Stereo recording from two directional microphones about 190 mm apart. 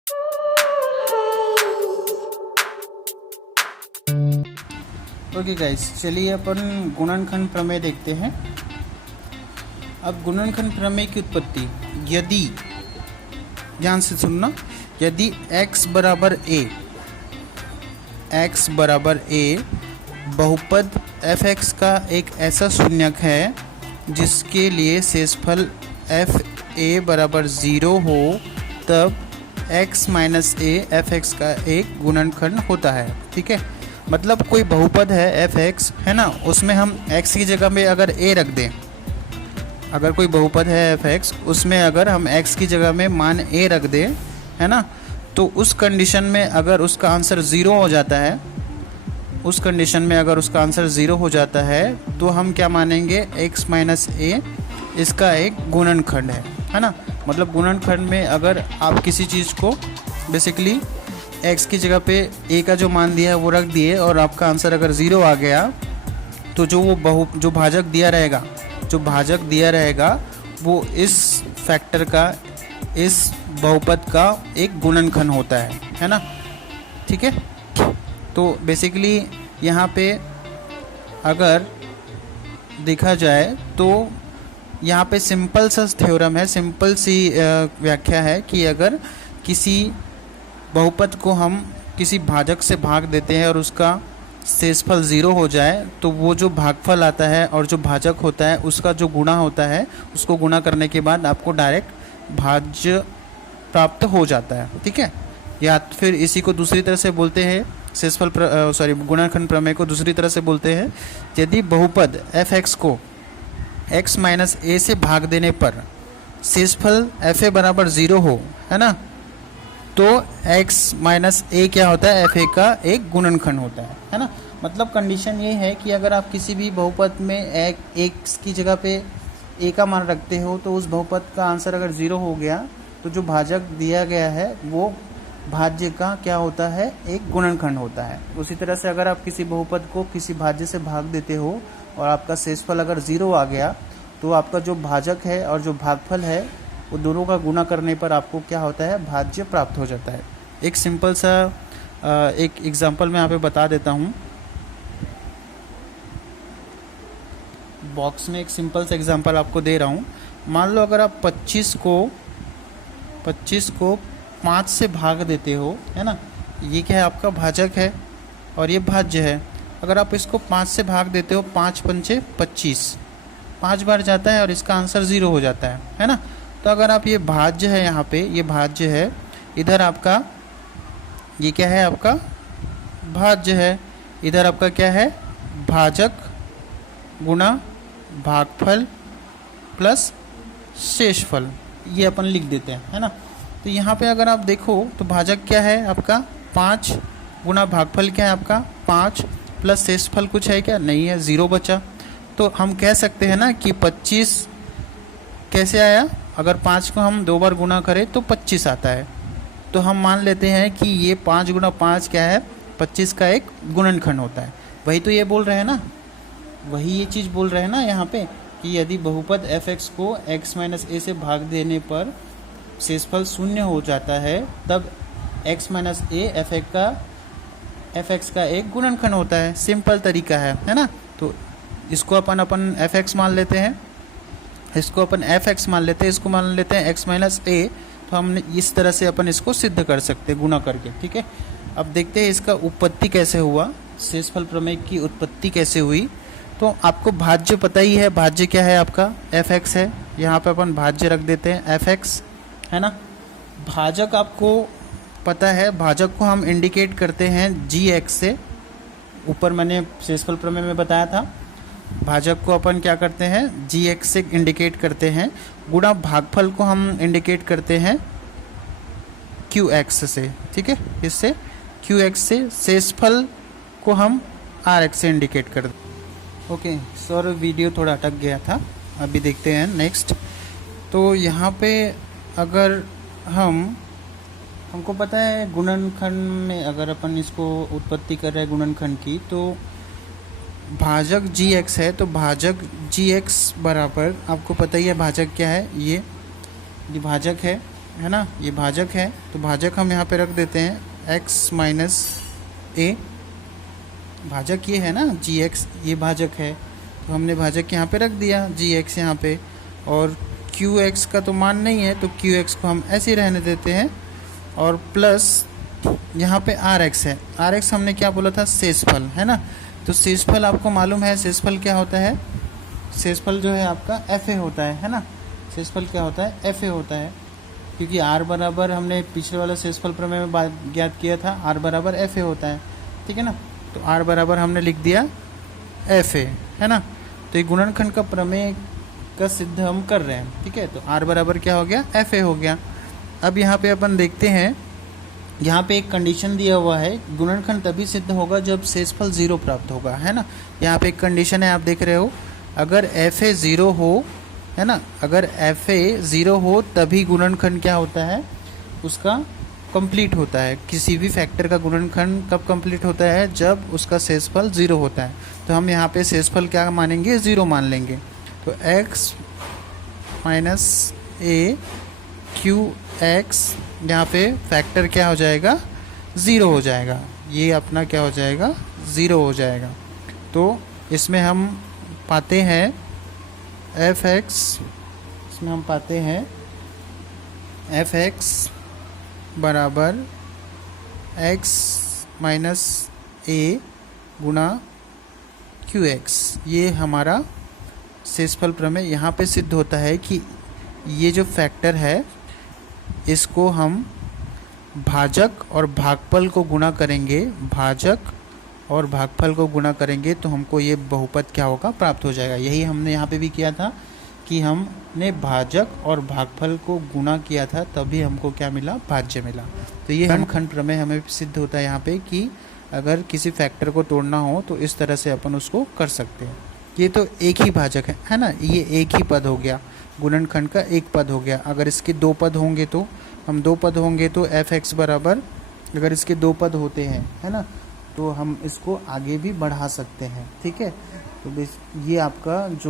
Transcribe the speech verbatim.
Okay guys, चलिए अपन गुणनखंड प्रमेय देखते हैं। अब गुणनखंड प्रमेय की उत्पत्ति, यदि, ध्यान से सुनना, यदि x बराबर a, x बराबर a बहुपद f(x) का एक ऐसा शून्यक है जिसके लिए शेषफल f a बराबर ज़ीरो हो, तब x माइनस a f(x) का एक गुणनखंड होता है। ठीक है, मतलब कोई बहुपद है f(x) है ना, उसमें हम x की जगह में अगर a रख दें, अगर कोई बहुपद है f(x) उसमें अगर हम x की जगह में मान a रख दें, है ना, तो उस कंडीशन में अगर उसका आंसर ज़ीरो हो जाता है, उस कंडीशन में अगर उसका आंसर ज़ीरो हो जाता है तो हम क्या मानेंगे, x माइनस a इसका एक गुणनखंड है, है ना। मतलब गुणनखंड में अगर आप किसी चीज़ को बेसिकली x की जगह पे a का जो मान दिया है वो रख दिए और आपका आंसर अगर ज़ीरो आ गया, तो जो वो बहु जो भाजक दिया रहेगा जो भाजक दिया रहेगा वो इस फैक्टर का, इस बहुपद का एक गुणनखंड होता है, है ना। ठीक है, तो बेसिकली यहाँ पे अगर देखा जाए तो यहाँ पे सिंपल सा थ्योरम है, सिंपल सी व्याख्या है कि अगर किसी बहुपद को हम किसी भाजक से भाग देते हैं और उसका शेषफल ज़ीरो हो जाए, तो वो जो भागफल आता है और जो भाजक होता है उसका जो गुणा होता है, उसको गुणा करने के बाद आपको डायरेक्ट भाज्य प्राप्त हो जाता है। ठीक है, या फिर इसी को दूसरी तरह से बोलते हैं, शेषफल सॉरी गुणनखंड प्रमेय को दूसरी तरह से बोलते हैं, यदि बहुपद f(x) को x माइनस a से भाग देने पर शेषफल f a बराबर ज़ीरो हो, है ना, तो x माइनस a क्या होता है, f a का एक गुणनखंड होता है, है ना। मतलब कंडीशन ये है कि अगर आप किसी भी बहुपद में एक x की जगह पे a का मान रखते हो तो उस बहुपद का आंसर अगर ज़ीरो हो गया तो जो भाजक दिया गया है वो भाज्य का क्या होता है, एक गुणनखंड होता है। उसी तरह से अगर आप किसी बहुपद को किसी भाज्य से भाग देते हो और आपका शेषफल अगर ज़ीरो आ गया तो आपका जो भाजक है और जो भागफल है वो दोनों का गुणा करने पर आपको क्या होता है, भाज्य प्राप्त हो जाता है। एक सिंपल सा एक एग्जांपल मैं यहाँ पे बता देता हूँ। बॉक्स में एक सिंपल सा एग्जांपल आपको दे रहा हूँ। मान लो अगर आप पच्चीस को पच्चीस को पाँच से भाग देते हो, है ना, ये क्या है, आपका भाजक है और ये भाज्य है। अगर आप इसको पाँच से भाग देते हो, पाँच पंचे पच्चीस, पाँच बार जाता है और इसका आंसर ज़ीरो हो जाता है, है ना। तो अगर आप ये भाज्य है, यहाँ पे ये भाज्य है, इधर आपका ये क्या है, आपका भाज्य है, इधर आपका क्या है, भाजक गुणा भागफल प्लस शेषफल, ये अपन लिख देते हैं, है ना। तो यहाँ पे अगर आप देखो तो भाजक क्या है आपका पाँच, गुणा भागफल क्या है आपका पाँच, प्लस शेषफल कुछ है क्या, नहीं है, ज़ीरो बचा। तो हम कह सकते हैं ना कि पच्चीस कैसे आया, अगर पाँच को हम दो बार गुणा करें तो पच्चीस आता है। तो हम मान लेते हैं कि ये पाँच गुणा पाँच क्या है, पच्चीस का एक गुणनखंड होता है। वही तो ये बोल रहे हैं ना, वही ये चीज़ बोल रहे हैं ना यहाँ पे कि यदि बहुपद f(x) को x माइनस a से भाग देने पर शेषफल शून्य हो जाता है, तब x माइनस a f(x) का f(x) का एक गुणनखंड होता है। सिंपल तरीका है, है ना। तो इसको अपन अपन f(x) मान लेते हैं। इसको अपन एफ एक्स मान लेते हैं, इसको मान लेते हैं एक्स माइनस ए। तो हम इस तरह से अपन इसको सिद्ध कर सकते हैं गुणा करके, ठीक है। अब देखते हैं इसका उत्पत्ति कैसे हुआ, शेषफल प्रमेय की उत्पत्ति कैसे हुई। तो आपको भाज्य पता ही है, भाज्य क्या है आपका एफ एक्स है, यहाँ पे अपन भाज्य रख देते हैं एफ एक्स, है ना। भाजक आपको पता है, भाजक को हम इंडिकेट करते हैं जी एक्स से, ऊपर मैंने शेषफल प्रमेय में बताया था। भाजक को अपन क्या करते हैं जी एक्स से इंडिकेट करते हैं, गुणा भागफल को हम इंडिकेट करते हैं क्यू एक्स से, ठीक है। इससे क्यू एक्स से, शेषफल को हम आर एक्स से इंडिकेट करते हैं। ओके सर, वीडियो थोड़ा अटक गया था, अभी देखते हैं नेक्स्ट। तो यहाँ पे अगर हम हमको पता है गुणनखंड में अगर अपन इसको उत्पत्ति कर रहे हैं गुणनखंड की, तो भाजक जी एक्स है, तो भाजक जी एक्स बराबर आपको पता ही है भाजक क्या है, ये ये भाजक है है ना, ये भाजक है। तो भाजक हम यहाँ पे रख देते हैं x माइनस ए, भाजक ये है ना जी एक्स, ये भाजक है, तो हमने भाजक यहाँ पे रख दिया जी एक्स यहाँ पे। और क्यू एक्स का तो मान नहीं है, तो क्यू एक्स को हम ऐसे ही रहने देते हैं। और प्लस यहाँ पे आर एक्स है, आर एक्स हमने क्या बोला था शेषफल, है ना। तो शेषफल आपको मालूम है, शेषफल क्या होता है, शेषफल जो है आपका एफ ए होता है है ना। शेषफल क्या होता है, एफ ए होता है, क्योंकि आर बराबर हमने पिछले वाला शेषफल प्रमेय में बात ज्ञात किया था, आर बराबर एफ ए होता है, ठीक है ना। तो आर बराबर हमने लिख दिया एफ ए, है ना। तो ये गुणनखंड का प्रमेय का सिद्ध हम कर रहे हैं, ठीक है। तो आर बराबर क्या हो गया, एफ ए हो गया। अब यहाँ पे अपन देखते हैं, यहाँ पे एक कंडीशन दिया हुआ है, गुणनखंड तभी सिद्ध होगा जब शेषफल जीरो प्राप्त होगा, है ना। यहाँ पे एक कंडीशन है, आप देख रहे हो, अगर एफ ए ज़ीरो हो, है ना, अगर एफ ए ज़ीरो हो तभी गुणनखंड क्या होता है, उसका कंप्लीट होता है। किसी भी फैक्टर का गुणनखंड कब कंप्लीट होता है, जब उसका शेषफल ज़ीरो होता है। तो हम यहाँ पे शेषफल क्या मानेंगे, ज़ीरो मान लेंगे। तो एक्स माइनस ए क्यू एक्स, यहाँ पे फैक्टर क्या हो जाएगा, ज़ीरो हो जाएगा, ये अपना क्या हो जाएगा, ज़ीरो हो जाएगा। तो इसमें हम पाते हैं एफ एक्स, इसमें हम पाते हैं एफ एक्स बराबर एक्स माइनस ए गुणा क्यू एक्स। ये हमारा शेषफल प्रमेय यहाँ पे सिद्ध होता है कि ये जो फैक्टर है इसको हम भाजक और भागफल को गुणा करेंगे, भाजक और भागफल को गुणा करेंगे तो हमको ये बहुपद क्या होगा, प्राप्त हो जाएगा। यही हमने यहाँ पे भी किया था कि हमने भाजक और भागफल को गुणा किया था, तभी हमको क्या मिला, भाज्य मिला। तो ये गुणनखंड प्रमेय हमें सिद्ध होता है यहाँ पे कि अगर किसी फैक्टर को तोड़ना हो तो इस तरह से अपन उसको कर सकते हैं। ये तो एक ही भाजक है, है ना, ये एक ही पद हो गया, गुणनखंड का एक पद हो गया। अगर इसके दो पद होंगे तो हम दो पद होंगे तो एफ एक्स बराबर, अगर इसके दो पद होते हैं, है ना, तो हम इसको आगे भी बढ़ा सकते हैं, ठीक है। तो ये आपका जो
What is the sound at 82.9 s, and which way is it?
Speech, 55° right (ahead or behind).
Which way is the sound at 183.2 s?
50° right (ahead or behind).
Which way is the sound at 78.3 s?
60° right (ahead or behind).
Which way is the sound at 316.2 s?
45° right (ahead or behind).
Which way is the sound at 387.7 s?
40° right (ahead or behind).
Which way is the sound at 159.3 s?
55° right (ahead or behind).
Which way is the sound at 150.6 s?
55° right (ahead or behind).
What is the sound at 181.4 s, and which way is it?
Speech, 50° right (ahead or behind).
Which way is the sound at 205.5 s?
55° right (ahead or behind).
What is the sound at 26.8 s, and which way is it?
Speech, 55° right (ahead or behind).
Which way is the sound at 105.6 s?
50° right (ahead or behind).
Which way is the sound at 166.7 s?
45° right (ahead or behind).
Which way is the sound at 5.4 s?
20° right (ahead or behind).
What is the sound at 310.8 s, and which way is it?
Speech, 50° right (ahead or behind).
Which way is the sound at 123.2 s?
40° right (ahead or behind).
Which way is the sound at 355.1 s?
50° right (ahead or behind).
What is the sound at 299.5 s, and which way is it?
Speech, 50° right (ahead or behind).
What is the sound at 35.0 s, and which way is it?
Speech, 55° right (ahead or behind).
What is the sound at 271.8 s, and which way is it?
A man's voice, 65° right (ahead or behind).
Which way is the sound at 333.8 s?
55° right (ahead or behind).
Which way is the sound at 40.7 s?
50° right (ahead or behind).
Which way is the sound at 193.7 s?
45° right (ahead or behind).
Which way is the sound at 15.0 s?
50° right (ahead or behind).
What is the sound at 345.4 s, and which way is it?
Speech, 35° right (ahead or behind).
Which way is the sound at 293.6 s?
50° right (ahead or behind).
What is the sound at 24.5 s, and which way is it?
Speech, 55° right (ahead or behind).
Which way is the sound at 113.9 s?
55° right (ahead or behind).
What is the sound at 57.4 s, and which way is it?
Speech, 50° right (ahead or behind).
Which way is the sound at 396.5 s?
50° right (ahead or behind).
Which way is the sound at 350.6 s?
50° right (ahead or behind).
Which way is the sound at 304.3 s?
40° right (ahead or behind).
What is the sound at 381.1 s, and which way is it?
Speech, 55° right (ahead or behind).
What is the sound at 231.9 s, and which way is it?
A man's voice, 55° right (ahead or behind).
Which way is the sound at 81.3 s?
60° right (ahead or behind).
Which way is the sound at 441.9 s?
15° right (ahead or behind).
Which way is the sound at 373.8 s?
50° right (ahead or behind).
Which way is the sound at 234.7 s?
55° right (ahead or behind).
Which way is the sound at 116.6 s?
60° right (ahead or behind).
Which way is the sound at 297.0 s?
35° right (ahead or behind).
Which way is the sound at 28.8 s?
55° right (ahead or behind).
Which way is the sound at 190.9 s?
45° right (ahead or behind).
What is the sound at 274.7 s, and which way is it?
A man's voice, 60° right (ahead or behind).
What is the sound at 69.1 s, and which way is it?
Speech, 55° right (ahead or behind).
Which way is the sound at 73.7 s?
50° right (ahead or behind).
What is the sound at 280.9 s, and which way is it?
Speech, 50° right (ahead or behind).